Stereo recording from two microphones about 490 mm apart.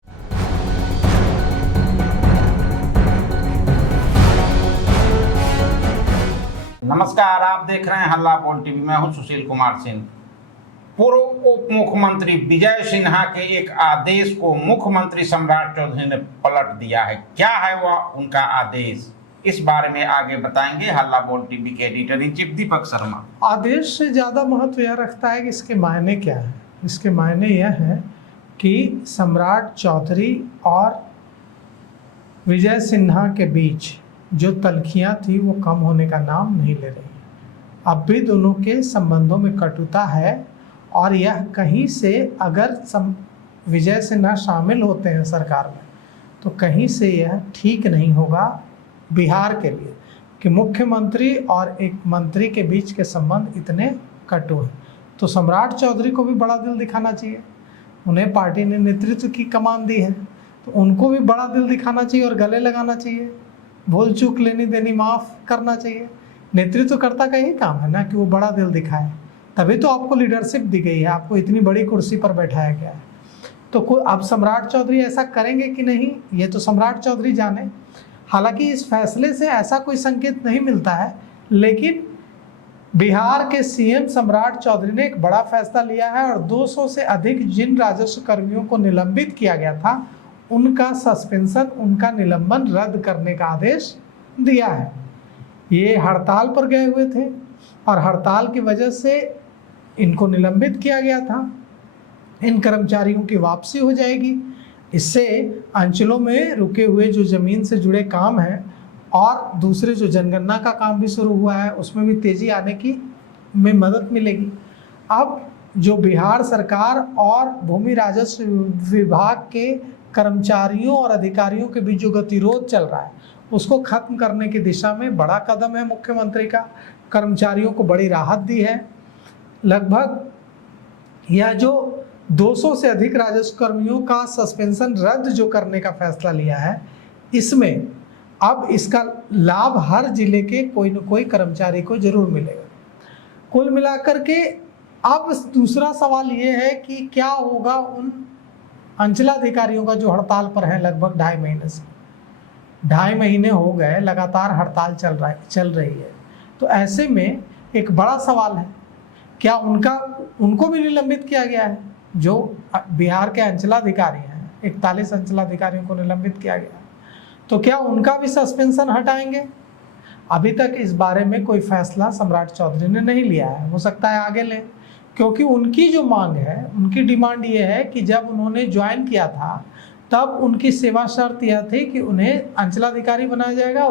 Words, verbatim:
नमस्कार, आप देख रहे हैं हल्ला पोल टीवी। मैं हूं सुशील कुमार सिंह। पूर्व उप मुख्यमंत्री विजय सिन्हा के एक आदेश को मुख्यमंत्री सम्राट चौधरी ने पलट दिया है। क्या है वह उनका आदेश, इस बारे में आगे बताएंगे हल्ला पोल टीवी के editor in chief Deepak Sharma. आदेश से ज़्यादा महत्व यह रखता है कि इसके मायने क्या है। इसके मायने यह है कि सम्राट चौधरी और विजय सिन्हा के बीच जो तलखियाँ थी वो कम होने का नाम नहीं ले रही। अब भी दोनों के संबंधों में कटुता है और यह कहीं से अगर सम विजय सिन्हा शामिल होते हैं सरकार में तो कहीं से यह ठीक नहीं होगा बिहार के लिए कि मुख्यमंत्री और एक मंत्री के बीच के संबंध इतने कटु हैं। तो सम्राट चौधरी को भी बड़ा दिल दिखाना चाहिए। उन्हें पार्टी ने नेतृत्व की कमान दी है तो उनको भी बड़ा दिल दिखाना चाहिए और गले लगाना चाहिए। भूल चूक लेनी देनी माफ़ करना चाहिए। नेतृत्वकर्ता का यही काम है ना कि वो बड़ा दिल दिखाए, तभी तो आपको लीडरशिप दी गई है, आपको इतनी बड़ी कुर्सी पर बैठाया गया है। तो अब सम्राट चौधरी ऐसा करेंगे कि नहीं, ये तो सम्राट चौधरी जाने। हालांकि इस फैसले से ऐसा कोई संकेत नहीं मिलता है, लेकिन बिहार के सीएम सम्राट चौधरी ने एक बड़ा फैसला लिया है और दो सौ से अधिक जिन राजस्व कर्मियों को निलंबित किया गया था उनका सस्पेंशन, उनका निलंबन रद्द करने का आदेश दिया है। ये हड़ताल पर गए हुए थे और हड़ताल की वजह से इनको निलंबित किया गया था। इन कर्मचारियों की वापसी हो जाएगी। इससे अंचलों में रुके हुए जो ज़मीन से जुड़े काम हैं और दूसरे जो जनगणना का काम भी शुरू हुआ है उसमें भी तेज़ी आने की में मदद मिलेगी। अब जो बिहार सरकार और भूमि राजस्व विभाग के कर्मचारियों और अधिकारियों के बीच जो गतिरोध चल रहा है उसको खत्म करने की दिशा में बड़ा कदम है मुख्यमंत्री का। कर्मचारियों को बड़ी राहत दी है। लगभग यह जो दो सौ से अधिक राजस्व कर्मियों का सस्पेंशन रद्द जो करने का फैसला लिया है, इसमें अब इसका लाभ हर जिले के कोई न कोई कर्मचारी को जरूर मिलेगा। कुल मिलाकर के अब दूसरा सवाल ये है कि क्या होगा उन अंचलाधिकारियों का जो हड़ताल पर है लगभग ढाई महीने से ढाई महीने हो गए लगातार हड़ताल चल रहा है चल रही है। तो ऐसे में एक बड़ा सवाल है, क्या उनका उनको भी निलंबित किया गया है? जो बिहार के अंचलाधिकारी हैं, इकतालीस अंचलाधिकारियों को निलंबित किया गया है, तो क्या उनका भी सस्पेंशन हटाएंगे? अभी तक इस बारे में कोई फैसला सम्राट चौधरी ने नहीं लिया है। हो सकता है आगे लें, क्योंकि उनकी जो मांग है, उनकी डिमांड ये है कि जब उन्होंने ज्वाइन किया था तब उनकी सेवा शर्त यह थी कि उन्हें अंचलाधिकारी बनाया जाएगा।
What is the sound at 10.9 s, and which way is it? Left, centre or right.
A woman's voice, right.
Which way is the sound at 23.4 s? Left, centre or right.
Left.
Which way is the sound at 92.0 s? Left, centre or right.
Left.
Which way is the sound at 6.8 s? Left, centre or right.
Right.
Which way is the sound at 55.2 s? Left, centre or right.
Left.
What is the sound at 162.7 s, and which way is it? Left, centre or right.
Speech, left.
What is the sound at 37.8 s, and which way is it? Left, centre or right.
A man's voice, left.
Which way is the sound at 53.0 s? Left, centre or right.
Left.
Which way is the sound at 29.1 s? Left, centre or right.
Left.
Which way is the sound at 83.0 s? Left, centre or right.
Left.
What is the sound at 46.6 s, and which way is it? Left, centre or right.
A man's voice, left.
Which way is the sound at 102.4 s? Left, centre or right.
Left.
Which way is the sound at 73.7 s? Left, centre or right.
Left.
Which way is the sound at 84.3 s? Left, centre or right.
Left.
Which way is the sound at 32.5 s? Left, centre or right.
Left.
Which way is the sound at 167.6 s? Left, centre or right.
Left.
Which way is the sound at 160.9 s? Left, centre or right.
Left.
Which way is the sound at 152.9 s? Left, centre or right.
Left.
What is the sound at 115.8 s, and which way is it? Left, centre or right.
Speech, left.